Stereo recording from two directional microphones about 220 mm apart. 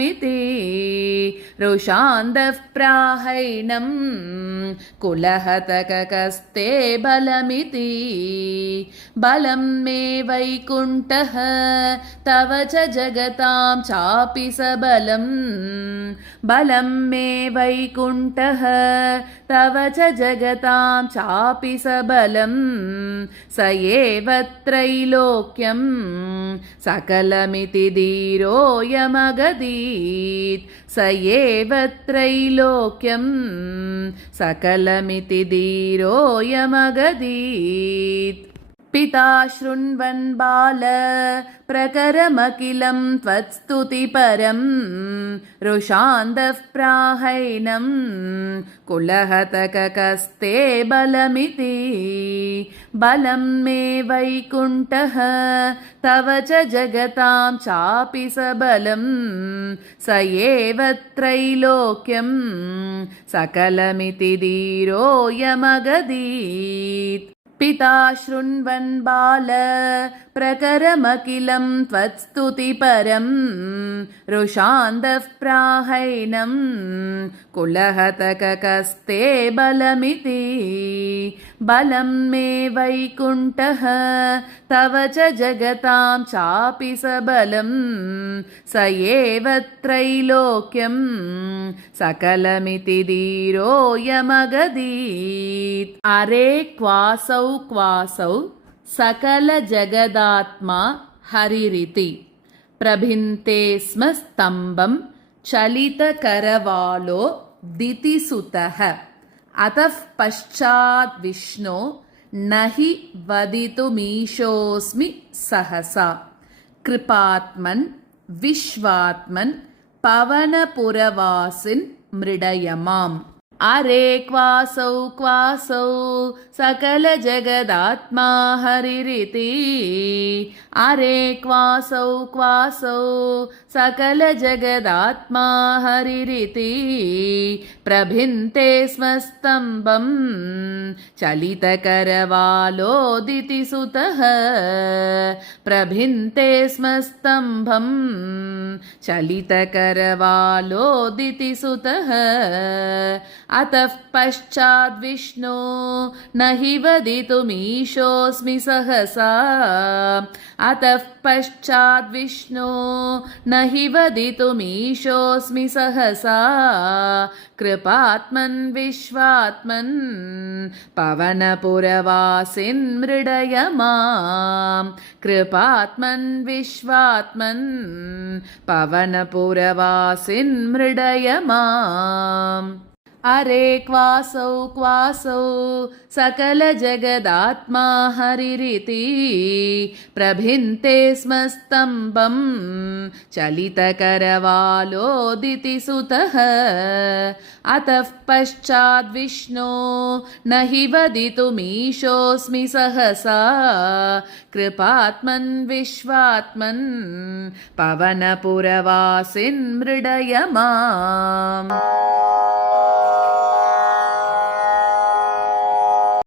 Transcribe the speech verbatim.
रोषान्दः प्राहैणं कुलहतककस्ते बलमिति बलं मे वैकुण्ठः तव च जगतां चापि सबलं बलं मे वैकुण्ठः तव च जगतां चापि सबलं स एव त्रैलोक्यं सकलमिति धीरोऽयमगदीत् स एव त्रैलोक्यं सकलमिति धीरोऽयमगदीत् पिता शृण्वन् बाल प्रकरमखिलं त्वत्स्तुतिपरं रोषान्दः प्राहैणं कुलहतककस्ते बलमिति बलं मे वैकुण्ठः तव च जगतां चापि सबलं स एव त्रैलोक्यं सकलमिति धीरोऽयमगदीत् पिता शृण्वन् बाल प्रकरमखिलं त्वत्स्तुतिपरं रोषान्दः प्राहैणं कुलहतककस्ते बलमिति बलं मे वैकुण्ठः तव च जगतां चापि सबलं स एव त्रैलोक्यं सकलमिति धीरोऽयमगदीत् अरे क्वासौ क्वासौ सकलजगदात्मा हरिरिति प्रभिन्ते स्म स्तम्भं चलितकरवालो दितिसुतः अतः पश्चात् विष्णो न हि वदितुमीशोऽस्मि सहसा कृपात्मन् विश्वात्मन् पवनपुरवासिन् मृडयमाम् अरे क्वासौ क्वासौ सकलजगदात्मा हरिरिति अरे क्वासौ क्वासौ सकलजगदात्मा हरिरिति प्रभिन्ते स्म स्तम्भं चलितकरवालोदितिसुतः प्रभिन्ते स्म स्तम्भं चलितकरवालोदितिसुतः अतः पश्चात् विष्णो न हि वदितुमीशोऽस्मि सहसा अतः पश्चात् विष्णो न हि वदितुमीशोऽस्मि सहसा कृपात्मन् विश्वात्मन् पवनपुरवासिन् मृडय माम् कृपात्मन् विश्वात्मन् पवनपुरवासिन् मृडय माम् अरे क्वासौ क्वासौ सकलजगदात्मा हरिरिति प्रभिन्ते स्म स्तम्भं चलितकरवालोदितिसुतः अतः पश्चात् विष्णो न हि वदितुमीशोऽस्मि सहसा कृपात्मन् विश्वात्मन् पवनपुरवासिन् मृडय माम्।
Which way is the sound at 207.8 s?
20° right (ahead or behind).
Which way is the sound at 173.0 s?
10° right (ahead or behind).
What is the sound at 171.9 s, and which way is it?
Carnatic music, 20° right (ahead or behind).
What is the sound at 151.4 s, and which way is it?
Carnatic music, 15° right (ahead or behind).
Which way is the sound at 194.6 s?
15° right (ahead or behind).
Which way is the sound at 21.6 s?
10° right (ahead or behind).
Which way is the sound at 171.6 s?
30° right (ahead or behind).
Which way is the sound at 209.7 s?
15° right (ahead or behind).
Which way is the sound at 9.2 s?
20° right (ahead or behind).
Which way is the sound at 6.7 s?
15° right (ahead or behind).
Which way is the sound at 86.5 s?
10° right (ahead or behind).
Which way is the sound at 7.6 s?
20° right (ahead or behind).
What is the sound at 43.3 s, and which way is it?
A woman's voice, 10° right (ahead or behind).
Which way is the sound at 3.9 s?
10° right (ahead or behind).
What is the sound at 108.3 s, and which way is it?
A woman's voice, 20° right (ahead or behind).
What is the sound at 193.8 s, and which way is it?
Music, 20° right (ahead or behind).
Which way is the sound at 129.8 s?
15° right (ahead or behind).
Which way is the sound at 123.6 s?
10° right (ahead or behind).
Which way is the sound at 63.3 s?
15° right (ahead or behind).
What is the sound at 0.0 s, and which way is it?
Mantra, 10° right (ahead or behind).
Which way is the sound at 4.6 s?
15° right (ahead or behind).